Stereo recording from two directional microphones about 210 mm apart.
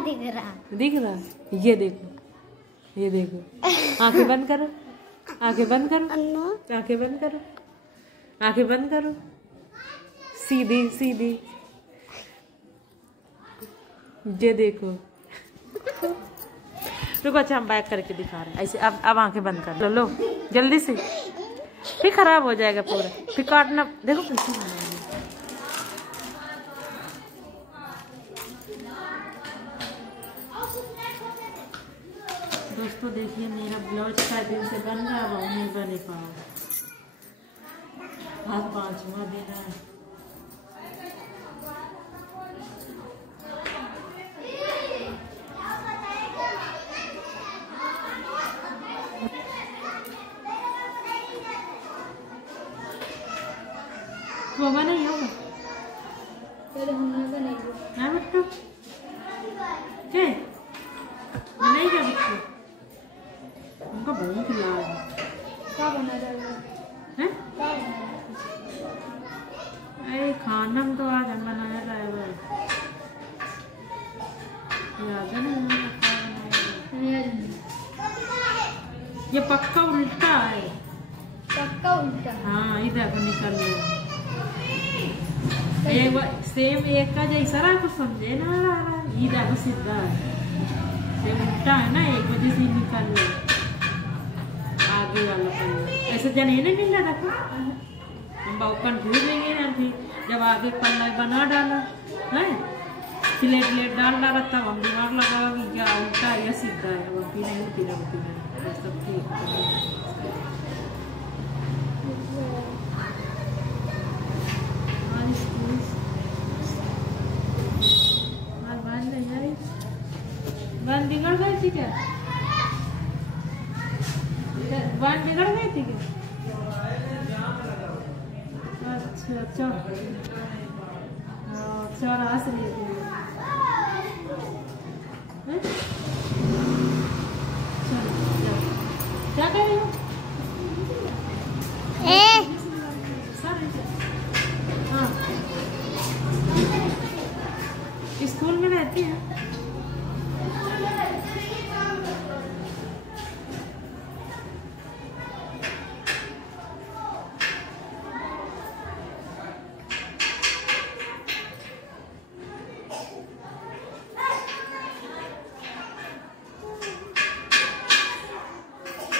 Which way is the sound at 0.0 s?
10° left (ahead or behind).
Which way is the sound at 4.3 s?
25° right (ahead or behind).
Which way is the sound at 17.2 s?
5° left (ahead or behind).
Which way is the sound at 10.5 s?
40° right (ahead or behind).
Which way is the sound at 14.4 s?
45° right (ahead or behind).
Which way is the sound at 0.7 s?
30° right (ahead or behind).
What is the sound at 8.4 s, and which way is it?
A woman's voice, 45° right (ahead or behind).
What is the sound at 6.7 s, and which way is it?
A woman's voice, 40° right (ahead or behind).